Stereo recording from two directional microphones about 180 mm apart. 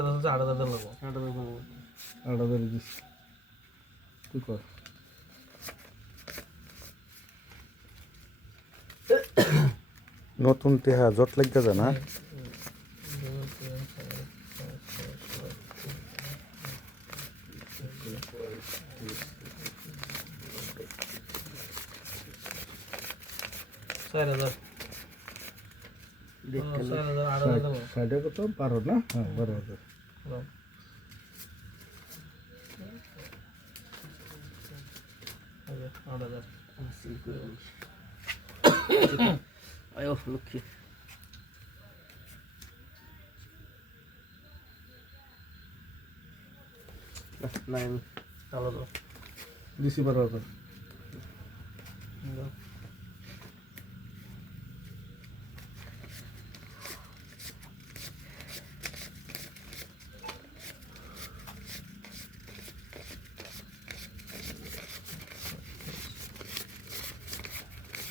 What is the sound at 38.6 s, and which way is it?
Cough, 25° right (ahead or behind).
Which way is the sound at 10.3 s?
15° left (ahead or behind).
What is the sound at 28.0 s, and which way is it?
Speech, 5° right (ahead or behind).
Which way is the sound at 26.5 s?
25° right (ahead or behind).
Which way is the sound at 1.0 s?
10° right (ahead or behind).